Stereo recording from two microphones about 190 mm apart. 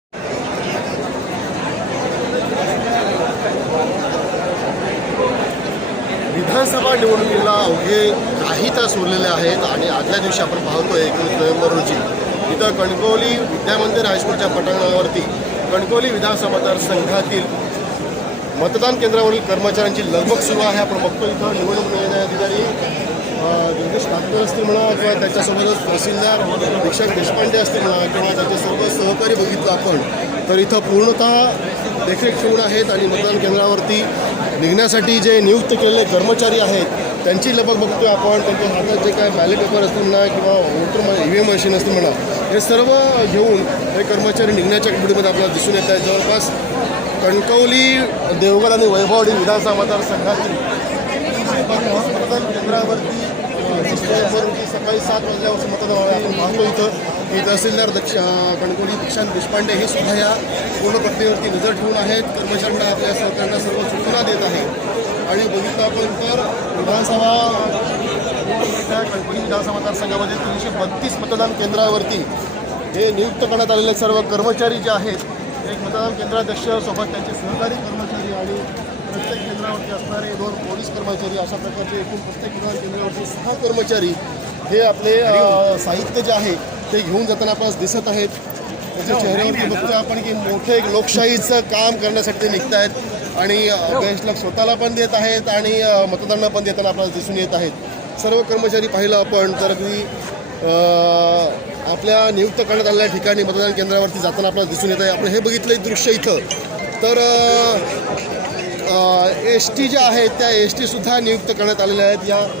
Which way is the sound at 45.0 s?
60° left (ahead or behind).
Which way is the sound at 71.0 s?
10° right (ahead or behind).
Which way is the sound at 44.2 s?
60° left (ahead or behind).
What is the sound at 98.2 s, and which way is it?
Speech, 60° right (ahead or behind).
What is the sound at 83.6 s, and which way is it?
Speech, 55° right (ahead or behind).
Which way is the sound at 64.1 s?
60° left (ahead or behind).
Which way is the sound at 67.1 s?
30° left (ahead or behind).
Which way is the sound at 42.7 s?
65° left (ahead or behind).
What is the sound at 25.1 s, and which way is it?
Speech, 60° left (ahead or behind).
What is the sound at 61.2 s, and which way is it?
A man's voice, 60° left (ahead or behind).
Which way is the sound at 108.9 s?
55° right (ahead or behind).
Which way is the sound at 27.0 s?
50° left (ahead or behind).